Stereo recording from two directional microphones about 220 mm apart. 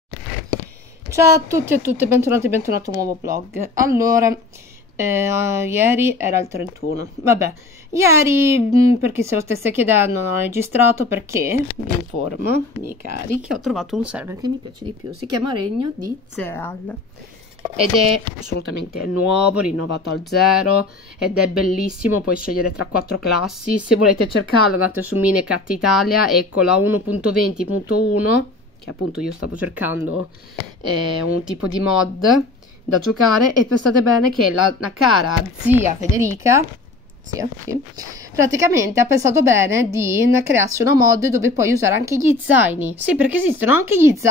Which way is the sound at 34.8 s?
Centre (ahead or behind).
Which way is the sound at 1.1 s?
15° right (ahead or behind).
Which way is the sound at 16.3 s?
10° left (ahead or behind).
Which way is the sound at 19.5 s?
90° left.